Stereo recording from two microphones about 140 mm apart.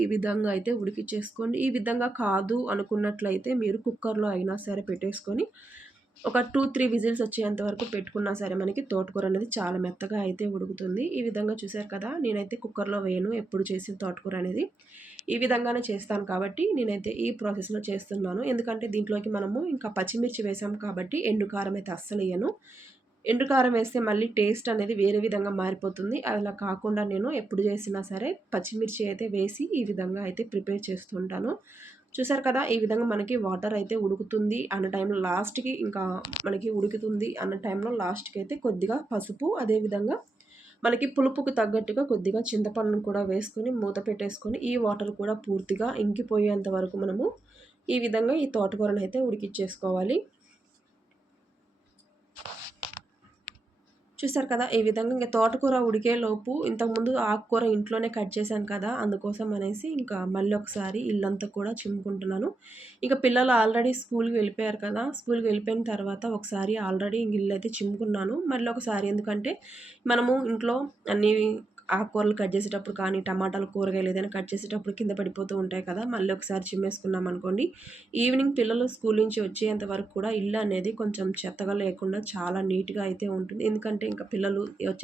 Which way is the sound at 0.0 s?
15° right (ahead or behind).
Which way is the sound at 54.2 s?
15° right (ahead or behind).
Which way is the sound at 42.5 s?
5° right (ahead or behind).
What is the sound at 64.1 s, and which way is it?
Speech, 15° right (ahead or behind).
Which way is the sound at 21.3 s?
15° right (ahead or behind).